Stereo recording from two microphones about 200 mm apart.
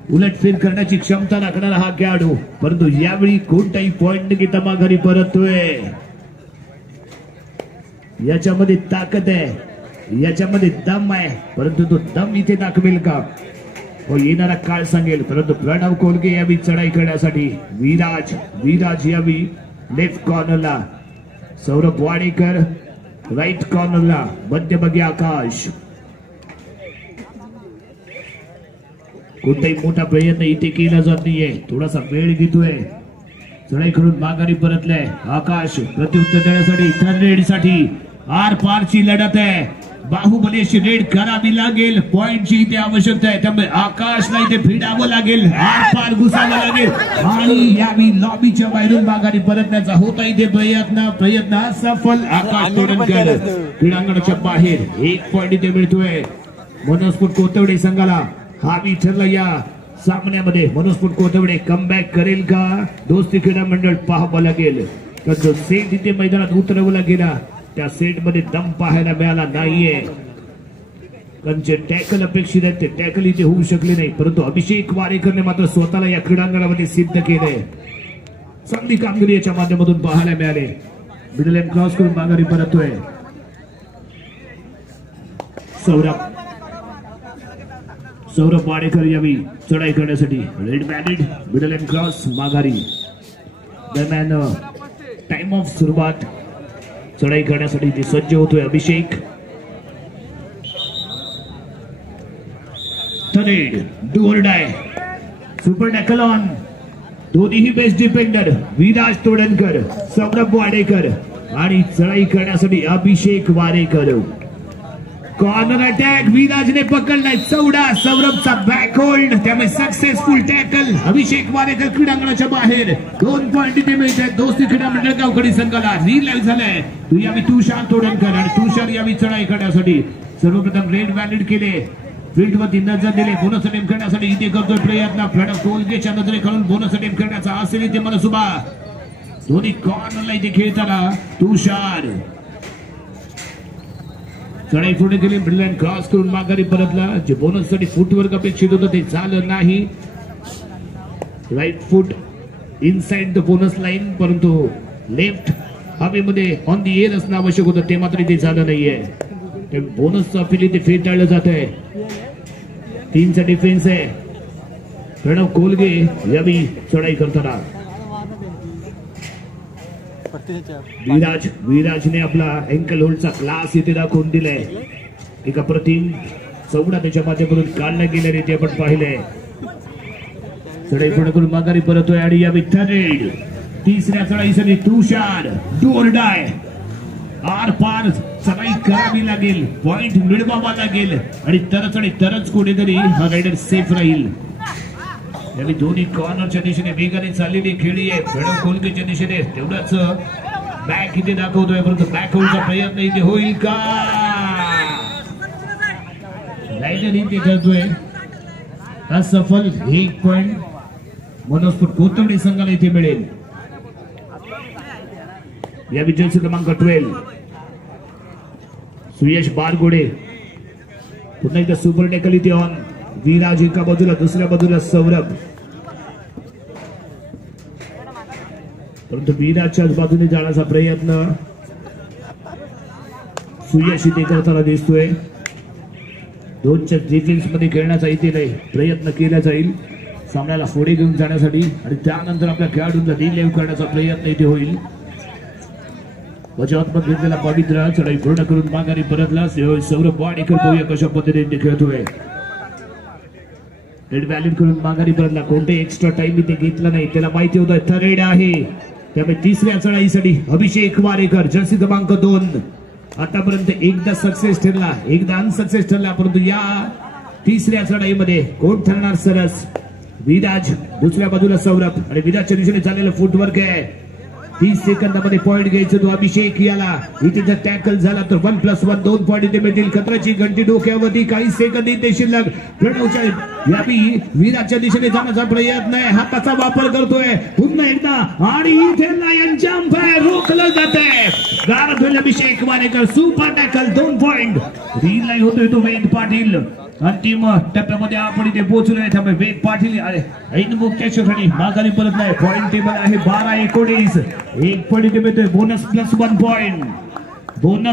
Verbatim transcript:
उलटफेर करण्याची क्षमता राखणारा हा खेळाडू, परंतु यावेळी कोणताही पॉइंट न घेता माघारी परततोय. याच्यामध्ये ताकद आहे, याच्यामध्ये दम आहे, परंतु तो दम इथे दाखवेल का हो येणारा काळ सांगेल. परंतु प्रणव कोलगे यावेळी चढाई करण्यासाठी विराज विराज यावेळी लेफ्ट कॉर्नरला, सौरभ वाडेकर राईट कॉर्नरला, मध्यभागी आकाश. कोणताही मोठा प्रयत्न इथे केला जात नाहीये, थोडासा वेळ घेतोय. चढाई करून माघारी परतलाय आकाश. प्रत्युत्तर देण्यासाठी थर्ड रेड साठी आर पारची लढत आहे. बाहुबलीची रेड करावी लागेल, पॉइंटची इथे आवश्यकता आहे, त्यामुळे आकाशला इथे भिडावं लागेल, आर पार घुसावं लागेल आणि यावी लॉबीच्या बाहेरून माघारी परतण्याचा होता इथे प्रयत्न प्रयत्न सफल. आकाश तोडणकर क्रीडांगणाच्या बाहेर एक पॉइंट इथे मिळतोय मनोस्फूट कोथवडे संघाला. हा मी ठरला या सामन्यामध्ये मनोस्फूट कोथवडे कमबॅक करेल का, दोस्ती क्रीडा मंडळ पाहावं लागेल. तर जो सेट इथे मैदानात उतरवला गेला त्या सेट मध्ये दम पाहायला मिळाला नाहीये. त्यांचे टॅकल अपेक्षित आहेत, ते टॅकल इथे होऊ शकले नाही, परंतु अभिषेक वारेकरने मात्र स्वतःला या क्रीडांगणामध्ये सिद्ध केलंय. चांगली कामगिरी याच्या माध्यमातून पाहायला मिळाले. मिडल लाईन क्रॉस करून माघारी परततोय सौरभ सौरभ वाडेकर यावी चढाई करण्यासाठी रेड बॅरिड मिडल लाईन क्रॉस माघारी. दरम्यान टाइम ऑफ सुरुवात चढाई करण्यासाठी ते सज्ज होतोय अभिषेक. Third do or die super tackle on. दोन्हीही बेस्ट डिफेंडर विराज तोडणकर सौरभ वाडेकर आणि चढाई करण्यासाठी अभिषेक वारेकर. कॉर्नर अटॅक विराजने पकडलाय चौडा, सौरभचा बॅक होल्ड, त्यामुळे सक्सेसफुल टॅकल अभिषेक वारेकर क्रीडांगणाच्या बाहेर. दोन पॉइंट इथे मिळत आहेत दोस्ती क्रीडा मंडळ गावकडी संघाला. रिलाईव्ह झालाय तू यावी तुषार तोडणकर आणि तुषार यावी चढाई करण्यासाठी सर्वप्रथम रेड बॅन्डेड केले, फील्ड वरती नजर दिले, बोनस अटेम्प्ट करण्यासाठी इथे करतोय प्रयत्न. प्रणव कोलगेच्या नजरेखालून बोनस अटेम्प्ट करण्याचा असेल इथे मनसुबा. दोन्ही कॉर्नरला इथे खेळताना तुषार चढाई पुढे गेली, मिडल लाईन क्रॉस करून माघारी परतला. जे बोनस साठी फुटवर्क अपेक्षित होतं ते झालं नाही. Right foot inside the bonus line, परंतु लेफ्ट हवेमध्ये ऑन दी एअर असणं आवश्यक होतं, ते मात्र इथे झालं नाहीये. बोनसचं अपील इथे फेटाळलं जात आहे. तीनचा डिफेन्स आहे. प्रणव कोलगे यावी चढाई करताना विराज विराजने आपला अँकल होल्डचा क्लास इथे दाखवून दिलाय. एक अप्रतिम चौडा त्याच्या माध्यमातून काढला गेल्या रीती आपण पाहिलंय. चढाई करून माघारी परतोय आणि या विठ्ठल तिसऱ्या चढाईसाठी Tushar do or die are पार चढाई करावी लागेल, पॉइंट मिळवावा लागेल आणि तरच आणि तरच कुठेतरी हा रायडर सेफ राहील. यावेळी दोन्ही कॉर्नरच्या दिशेने वेगाने चाललेली खेळी आहे. फेडर कोलगेच्या दिशेने तेवढाच बॅक इथे दाखवतोय, परंतु बॅक होऊचा प्रयत्न इथे होईल का? रायडर इथे करतोय असफल. एक पॉइंट मनोज कोथंबडी संघाला इथे मिळेल. या विजयची क्रमांक ट्वेल्व सुयश बारगोडे. पुन्हा एकदा सुपर टॅकल इथे ऑन. विराज एका बाजूला, दुसऱ्या बाजूला सौरभ. परंतु विराजच्याच बाजूने जाण्याचा प्रयत्न सुयश इथे करताना दिसतोय. दोनच्या डिफेन्स मध्ये खेळण्याचा इथे नाही प्रयत्न केला जाईल सामन्याला पुढे घेऊन जाण्यासाठी आणि त्यानंतर आपल्या खेळाडूंना रिलीव्ह करण्याचा प्रयत्न इथे होईल. बचावात्मक घेतलेला पवित्र चढाई पूर्ण करून माघारी परतला. सौरभ वाडेकर पाहूया कशा पद्धतीने खेळतोय. रेड व्हॅल्यूड करून माघारी परतला. कोणते एक्स्ट्रा टाइम इथे घेतला नाही, त्याला माहिती होतं थर्ड आहे. त्यामुळे तिसऱ्या चढाईसाठी अभिषेक वारेकर जर्सी क्रमांक दोन आतापर्यंत एकदा सक्सेस ठरला, एकदा अनसक्सेस ठरला, परंतु या तिसऱ्या चढाईमध्ये कोण ठरणार सरस? विराज, दुसऱ्या बाजूला सौरभ आणि विराजच्या दिशेने झालेलं फुटवर्क आहे. तीस सेकंदामध्ये पॉइंट घ्यायचं तो अभिषेक याला. इथे जर टॅकल झाला तर वन प्लस वन दोन पॉइंट इथे मिळतील. खतराची घंटी डोक्यावरती, काही सेकंद इथे शिल्लक. प्रणवच्या यावी विराजच्या दिशेने जाण्याचा प्रयत्न आहे, हाताचा वापर करतोय पुन्हा एकदा आणि इथे लायन जंप आहे, रोखलं जातंय. गारधोल अभिषेक वारेकर सुपर टॅकल दोन पॉइंट. रिलाय होतोय तो वेद पाटील. अंतिम टप्प्यामध्ये आपण इथे पोहोचलोय. त्यामुळे वेद पाटील ऐनमुक्त्यासाठी माघारी परतलाय. पॉइंट टेबल आहे बारा एकोणीस. एक पॉइंट इथे मिळतोय. Bonus plus one point. Bonus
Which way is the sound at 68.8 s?
65° left (ahead or behind).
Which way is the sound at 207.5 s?
30° right (ahead or behind).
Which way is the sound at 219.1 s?
20° left (ahead or behind).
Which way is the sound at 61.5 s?
60° left (ahead or behind).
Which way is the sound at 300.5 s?
30° right (ahead or behind).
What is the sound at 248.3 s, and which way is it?
A man's voice, 50° right (ahead or behind).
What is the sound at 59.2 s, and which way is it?
A man's voice, 80° left.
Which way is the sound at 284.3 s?
15° left (ahead or behind).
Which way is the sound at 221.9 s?
10° left (ahead or behind).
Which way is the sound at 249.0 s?
35° right (ahead or behind).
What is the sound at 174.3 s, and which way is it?
A man's voice, 40° right (ahead or behind).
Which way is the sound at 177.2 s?
40° left (ahead or behind).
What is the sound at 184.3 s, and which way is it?
A man's voice, 40° right (ahead or behind).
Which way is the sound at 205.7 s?
60° right (ahead or behind).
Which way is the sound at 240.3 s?
15° right (ahead or behind).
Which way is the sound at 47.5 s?
15° right (ahead or behind).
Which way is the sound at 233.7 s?
15° left (ahead or behind).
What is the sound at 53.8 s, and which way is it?
A man's voice, 10° left (ahead or behind).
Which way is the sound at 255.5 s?
45° left (ahead or behind).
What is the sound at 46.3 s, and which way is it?
Speech, 10° left (ahead or behind).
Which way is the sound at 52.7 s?
30° left (ahead or behind).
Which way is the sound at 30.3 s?
5° left (ahead or behind).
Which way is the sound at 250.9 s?
35° right (ahead or behind).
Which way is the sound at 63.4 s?
55° left (ahead or behind).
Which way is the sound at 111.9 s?
10° left (ahead or behind).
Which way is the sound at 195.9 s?
35° right (ahead or behind).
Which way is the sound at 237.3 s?
Centre (ahead or behind).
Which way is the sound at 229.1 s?
20° left (ahead or behind).